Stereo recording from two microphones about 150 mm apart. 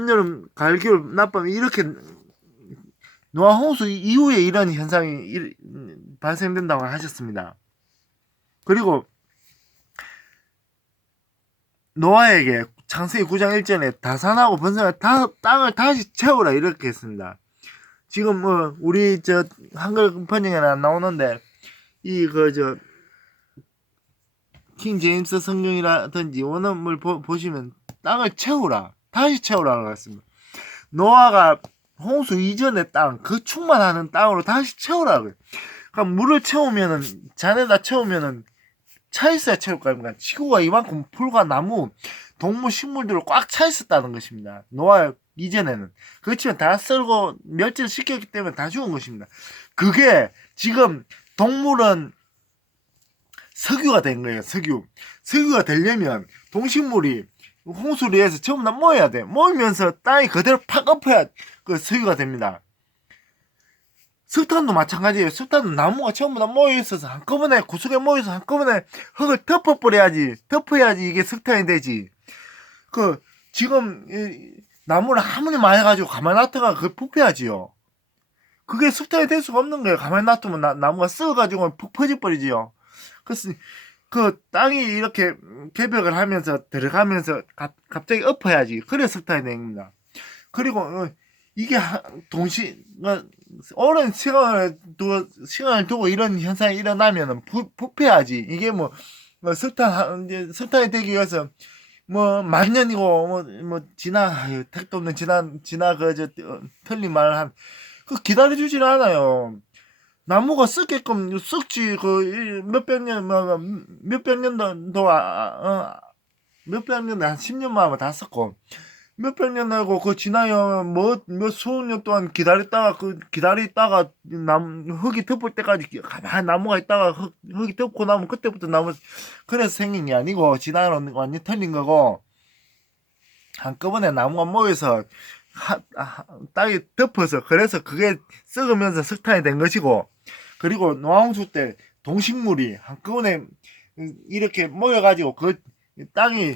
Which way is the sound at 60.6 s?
45° right (ahead or behind).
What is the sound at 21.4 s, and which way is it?
Speech, 25° right (ahead or behind).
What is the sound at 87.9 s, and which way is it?
Speech, centre (ahead or behind).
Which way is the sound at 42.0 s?
30° right (ahead or behind).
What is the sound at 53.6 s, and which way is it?
Speech, 30° right (ahead or behind).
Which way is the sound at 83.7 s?
25° right (ahead or behind).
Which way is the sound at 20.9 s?
35° right (ahead or behind).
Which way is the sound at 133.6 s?
40° right (ahead or behind).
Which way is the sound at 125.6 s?
10° right (ahead or behind).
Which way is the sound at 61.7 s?
35° right (ahead or behind).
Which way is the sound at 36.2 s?
15° right (ahead or behind).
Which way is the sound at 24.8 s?
45° right (ahead or behind).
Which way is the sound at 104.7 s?
35° right (ahead or behind).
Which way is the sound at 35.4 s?
20° right (ahead or behind).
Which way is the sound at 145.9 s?
35° right (ahead or behind).